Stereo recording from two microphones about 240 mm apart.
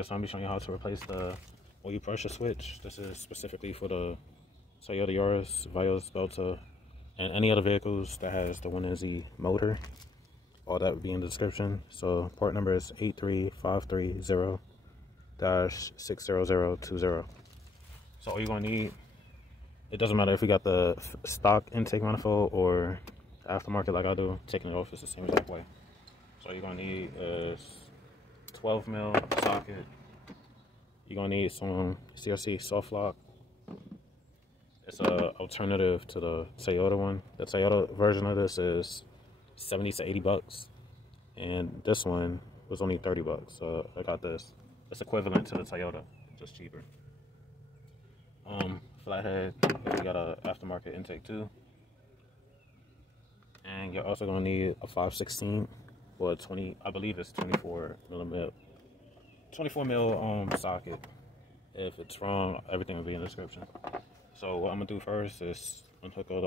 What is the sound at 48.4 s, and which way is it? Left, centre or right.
Speech, left.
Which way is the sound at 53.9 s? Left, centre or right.
Left.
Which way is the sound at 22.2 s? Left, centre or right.
Centre.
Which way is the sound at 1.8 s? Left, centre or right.
Left.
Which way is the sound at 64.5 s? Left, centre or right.
Left.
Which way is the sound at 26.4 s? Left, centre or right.
Left.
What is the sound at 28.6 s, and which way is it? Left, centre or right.
Speech, centre.